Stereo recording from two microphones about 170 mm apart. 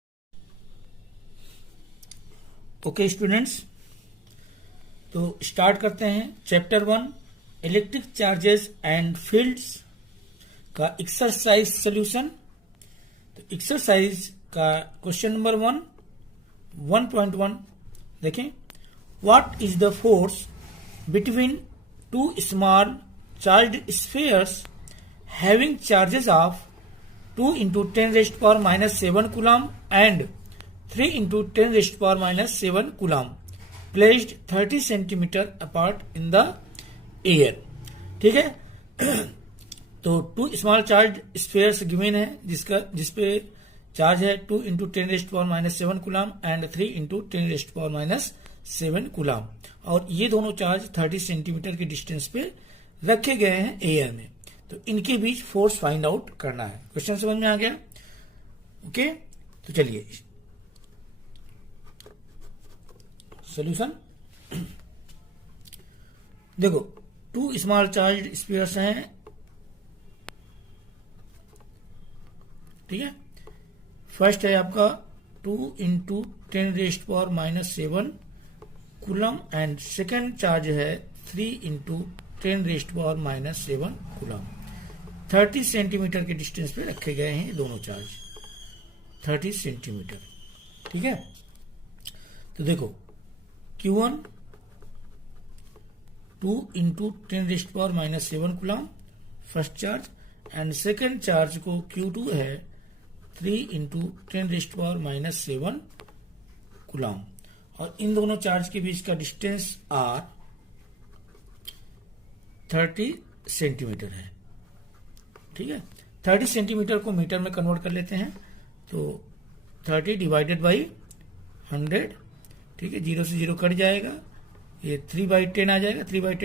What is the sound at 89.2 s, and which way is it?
Speech, 55° right (ahead or behind).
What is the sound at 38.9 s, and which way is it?
Throat clearing, 45° right (ahead or behind).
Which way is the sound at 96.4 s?
55° right (ahead or behind).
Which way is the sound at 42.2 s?
40° right (ahead or behind).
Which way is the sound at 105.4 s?
40° right (ahead or behind).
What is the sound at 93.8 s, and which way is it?
Speech, 55° right (ahead or behind).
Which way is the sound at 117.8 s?
55° right (ahead or behind).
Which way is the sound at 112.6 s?
50° right (ahead or behind).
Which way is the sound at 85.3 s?
55° right (ahead or behind).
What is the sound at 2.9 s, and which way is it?
Speech, 45° right (ahead or behind).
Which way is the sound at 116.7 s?
30° right (ahead or behind).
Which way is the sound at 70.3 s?
5° left (ahead or behind).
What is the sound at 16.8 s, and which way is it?
Speech, 45° right (ahead or behind).